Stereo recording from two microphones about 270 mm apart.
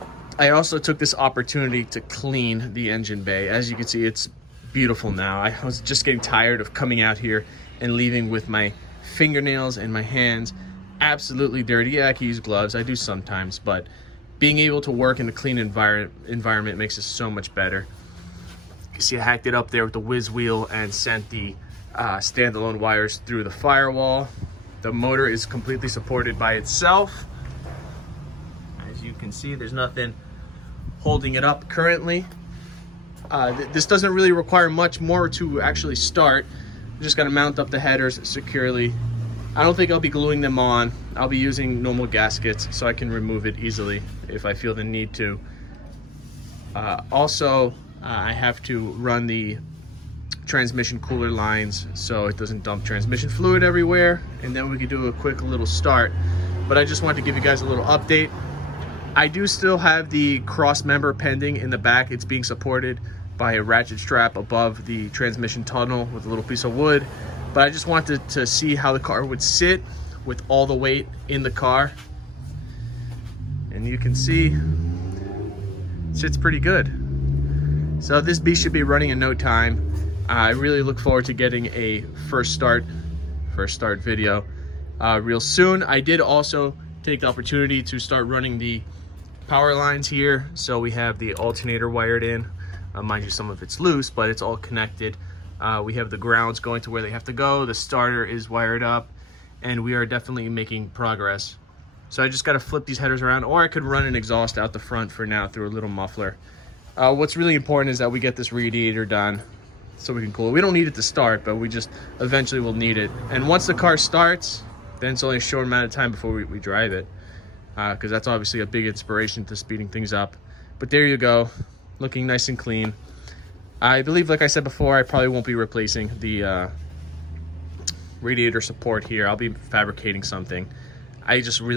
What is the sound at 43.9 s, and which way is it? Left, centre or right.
Speech, centre.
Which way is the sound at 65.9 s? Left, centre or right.
Centre.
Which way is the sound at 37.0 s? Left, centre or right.
Centre.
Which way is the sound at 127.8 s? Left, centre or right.
Centre.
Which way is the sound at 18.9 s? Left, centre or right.
Centre.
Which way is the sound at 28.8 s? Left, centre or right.
Centre.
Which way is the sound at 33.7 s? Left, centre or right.
Centre.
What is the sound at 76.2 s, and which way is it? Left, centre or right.
Speech, centre.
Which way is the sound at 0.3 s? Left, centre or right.
Centre.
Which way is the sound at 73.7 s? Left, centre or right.
Centre.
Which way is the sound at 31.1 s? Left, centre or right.
Centre.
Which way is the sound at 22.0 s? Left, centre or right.
Centre.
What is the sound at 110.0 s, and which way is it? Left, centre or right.
Speech, centre.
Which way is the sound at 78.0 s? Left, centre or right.
Centre.